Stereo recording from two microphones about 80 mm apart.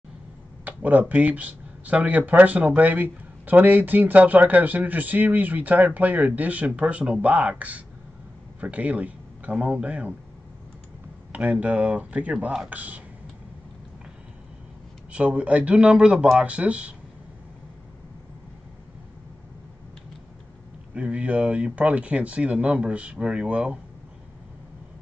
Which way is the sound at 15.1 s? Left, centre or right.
Centre.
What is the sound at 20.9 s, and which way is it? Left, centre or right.
Speech, centre.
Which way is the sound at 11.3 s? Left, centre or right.
Centre.